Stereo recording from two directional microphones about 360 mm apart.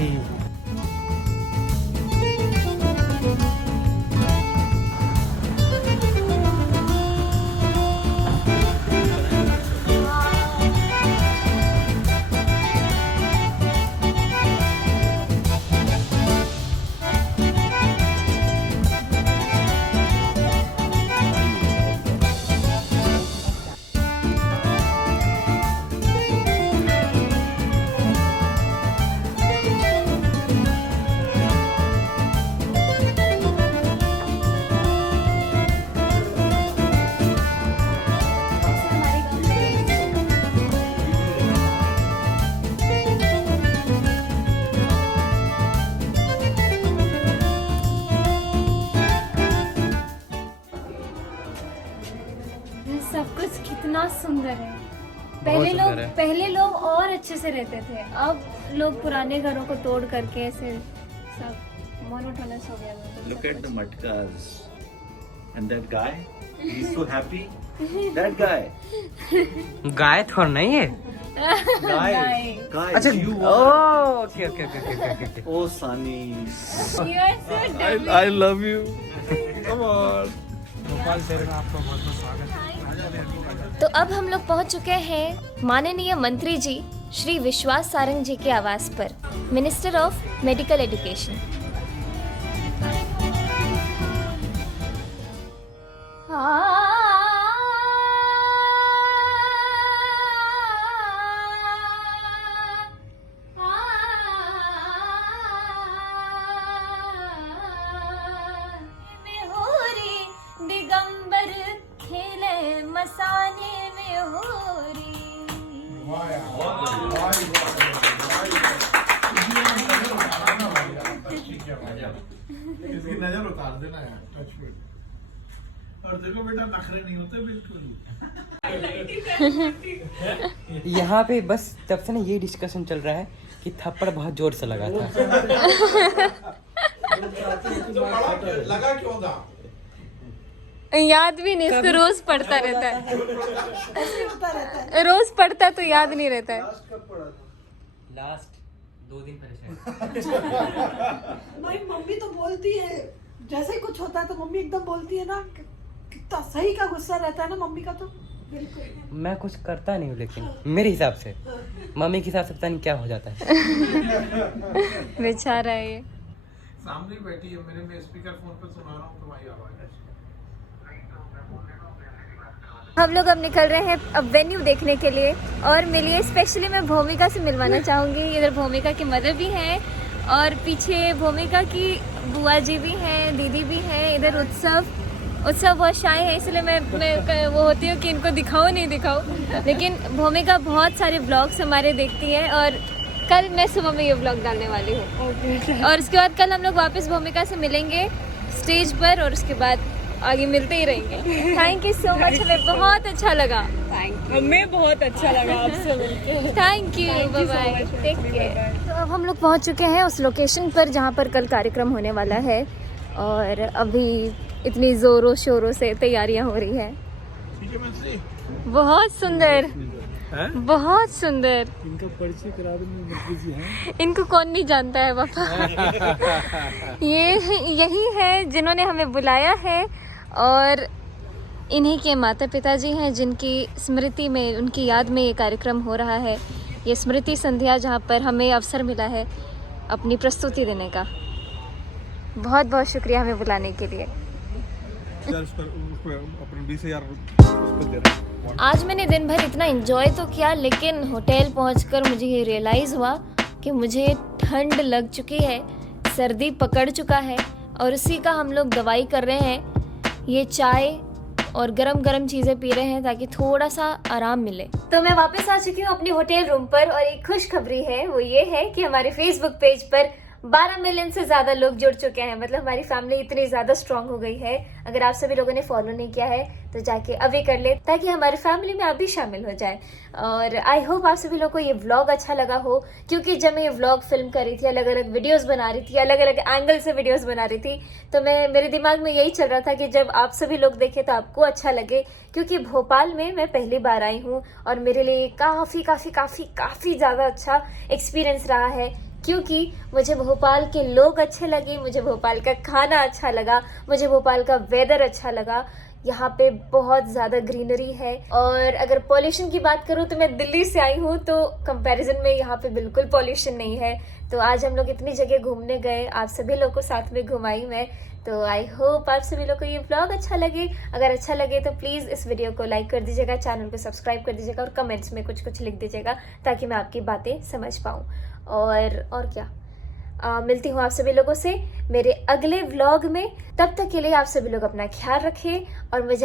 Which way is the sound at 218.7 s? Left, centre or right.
Centre.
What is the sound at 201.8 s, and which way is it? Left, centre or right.
Speech, centre.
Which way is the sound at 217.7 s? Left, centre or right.
Centre.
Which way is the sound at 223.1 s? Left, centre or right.
Centre.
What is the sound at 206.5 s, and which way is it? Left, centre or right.
Speech, centre.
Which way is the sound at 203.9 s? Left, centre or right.
Left.